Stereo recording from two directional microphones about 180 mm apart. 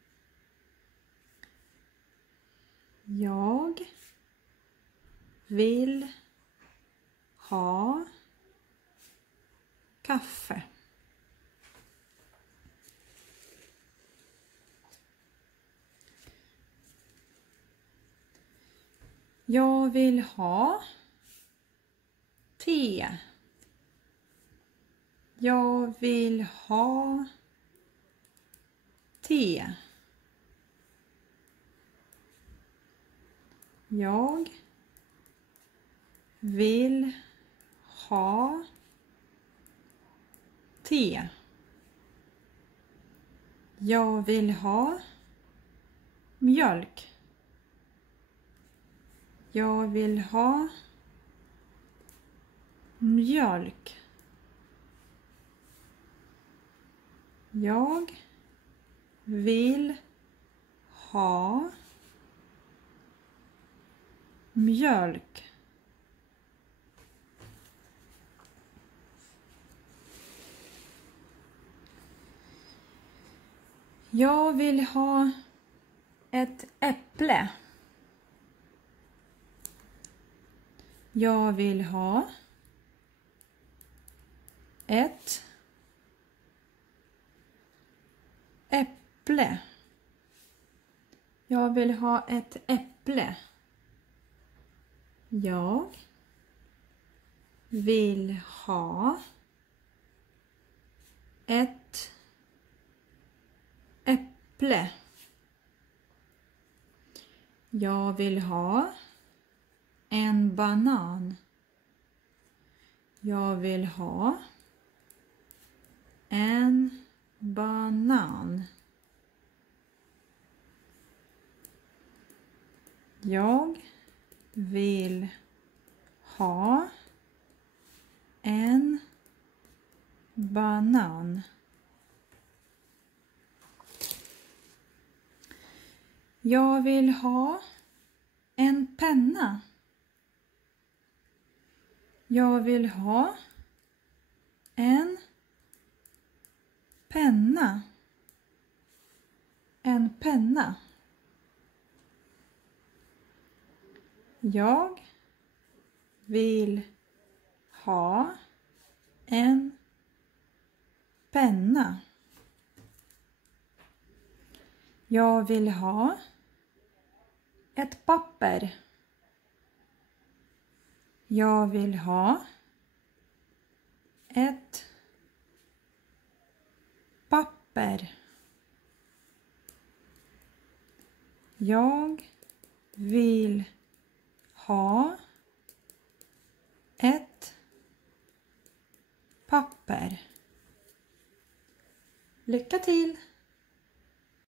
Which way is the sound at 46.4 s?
40° right (ahead or behind).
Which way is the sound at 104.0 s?
40° right (ahead or behind).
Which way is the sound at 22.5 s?
35° right (ahead or behind).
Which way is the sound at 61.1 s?
40° right (ahead or behind).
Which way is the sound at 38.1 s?
45° right (ahead or behind).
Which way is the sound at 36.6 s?
40° right (ahead or behind).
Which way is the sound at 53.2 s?
40° right (ahead or behind).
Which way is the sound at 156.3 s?
40° right (ahead or behind).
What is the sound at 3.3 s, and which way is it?
Speech, 50° right (ahead or behind).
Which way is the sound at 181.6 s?
45° right (ahead or behind).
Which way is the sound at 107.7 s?
40° right (ahead or behind).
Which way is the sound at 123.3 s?
50° right (ahead or behind).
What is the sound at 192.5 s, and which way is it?
A woman's voice, 20° right (ahead or behind).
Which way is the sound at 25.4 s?
40° right (ahead or behind).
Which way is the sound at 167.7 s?
10° right (ahead or behind).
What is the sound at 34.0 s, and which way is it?
Speech, 45° right (ahead or behind).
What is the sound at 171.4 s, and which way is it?
Speech, 40° right (ahead or behind).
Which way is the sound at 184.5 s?
40° right (ahead or behind).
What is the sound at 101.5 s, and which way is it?
Speech, 40° right (ahead or behind).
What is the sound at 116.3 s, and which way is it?
Speech, 40° right (ahead or behind).